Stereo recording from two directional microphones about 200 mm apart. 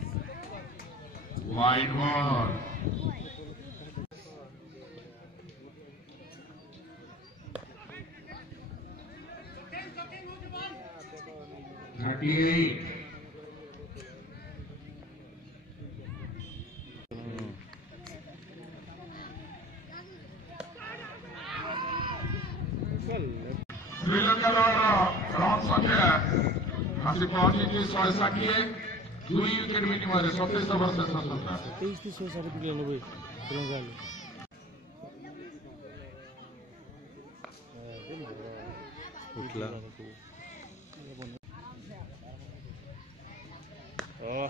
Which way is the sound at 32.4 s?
40° right (ahead or behind).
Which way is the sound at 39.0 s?
40° left (ahead or behind).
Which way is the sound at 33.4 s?
40° left (ahead or behind).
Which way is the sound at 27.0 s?
15° left (ahead or behind).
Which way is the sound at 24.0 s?
10° left (ahead or behind).